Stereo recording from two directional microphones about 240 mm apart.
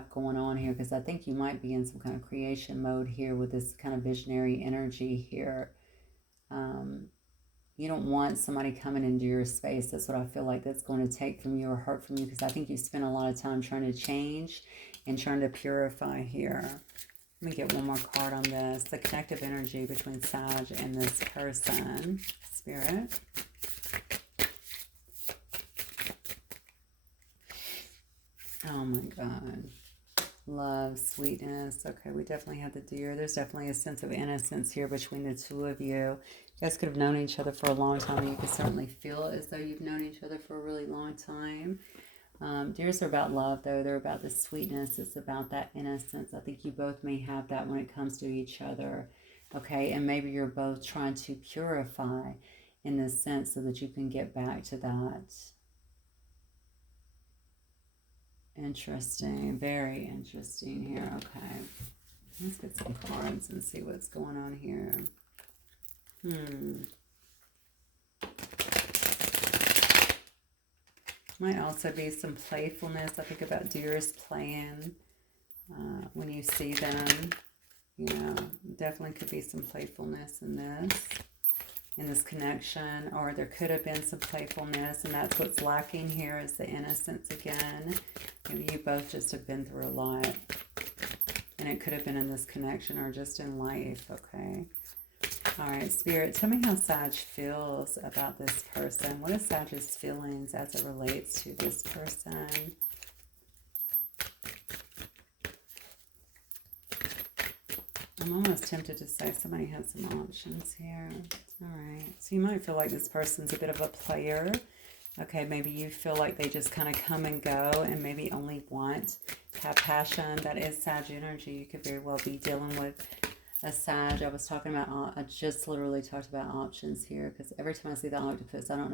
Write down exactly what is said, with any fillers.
going on here, because I think you might be in some kind of creation mode here with this kind of visionary energy here. Um, you don't want somebody coming into your space. That's what I feel like that's going to take from you or hurt from you, because I think you spend a lot of time trying to change and trying to purify here. Let me get one more card on this. The connective energy between Sag and this person. Spirit. Oh my God. Love, sweetness. Okay, we definitely have the deer. There's definitely a sense of innocence here between the two of you. You guys could have known each other for a long time, and you can certainly feel as though you've known each other for a really long time. Um, deers are about love, though. They're about the sweetness. It's about that innocence. I think you both may have that when it comes to each other. Okay, and maybe you're both trying to purify in this sense so that you can get back to that. Interesting. Very interesting here. Okay. Let's get some cards and see what's going on here. Hmm. Might also be some playfulness. I think about deers playing uh, when you see them. You know, definitely could be some playfulness in this. In this connection, or there could have been some playfulness, and that's what's lacking here is the innocence again. Maybe you both just have been through a lot, and it could have been in this connection or just in life. Okay. All right, Spirit, tell me how Sag feels about this person. What is Sag's feelings as it relates to this person? I'm almost tempted to say somebody has some options here. All right. So you might feel like this person's a bit of a player. Okay, maybe you feel like they just kind of come and go and maybe only want to have passion. That is Sag energy. You could very well be dealing with a Sag. I was talking about, I just literally talked about options here, because every time I see the octopus, I don't know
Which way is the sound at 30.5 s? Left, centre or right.
Right.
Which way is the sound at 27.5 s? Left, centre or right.
Right.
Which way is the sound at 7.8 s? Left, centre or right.
Right.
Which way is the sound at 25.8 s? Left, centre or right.
Right.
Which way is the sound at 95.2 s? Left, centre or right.
Right.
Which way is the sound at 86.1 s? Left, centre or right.
Right.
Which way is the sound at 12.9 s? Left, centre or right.
Right.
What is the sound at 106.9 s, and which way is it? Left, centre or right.
Coin, right.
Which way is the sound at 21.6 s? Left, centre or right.
Right.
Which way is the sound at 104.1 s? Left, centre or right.
Right.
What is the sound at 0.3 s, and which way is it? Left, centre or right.
Speech, right.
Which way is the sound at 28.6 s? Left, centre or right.
Right.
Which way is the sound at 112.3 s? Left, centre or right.
Right.